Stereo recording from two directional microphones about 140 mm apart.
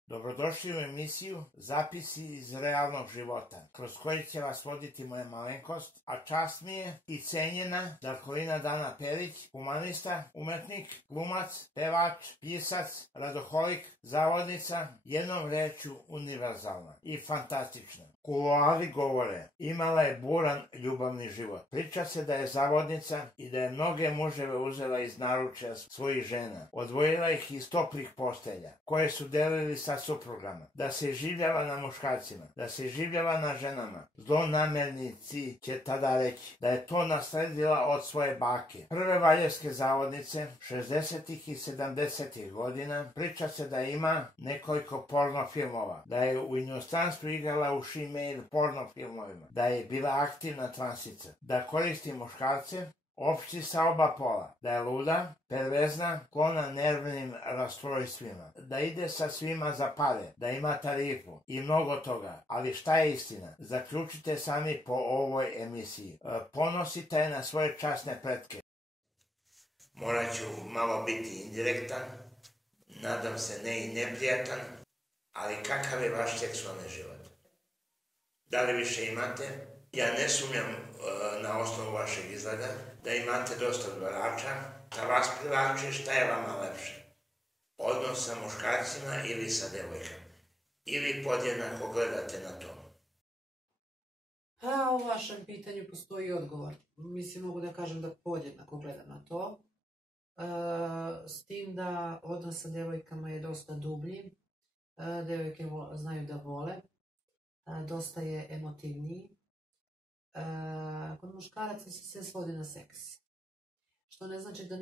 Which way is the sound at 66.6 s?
25° left (ahead or behind).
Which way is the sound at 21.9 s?
20° left (ahead or behind).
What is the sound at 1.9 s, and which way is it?
Speech, 15° right (ahead or behind).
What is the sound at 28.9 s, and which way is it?
Speech, 25° left (ahead or behind).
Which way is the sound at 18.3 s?
25° left (ahead or behind).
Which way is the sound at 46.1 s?
25° left (ahead or behind).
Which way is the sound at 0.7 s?
20° left (ahead or behind).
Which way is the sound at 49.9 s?
25° left (ahead or behind).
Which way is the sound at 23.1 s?
25° left (ahead or behind).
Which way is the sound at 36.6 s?
25° left (ahead or behind).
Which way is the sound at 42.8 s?
25° left (ahead or behind).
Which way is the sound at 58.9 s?
25° left (ahead or behind).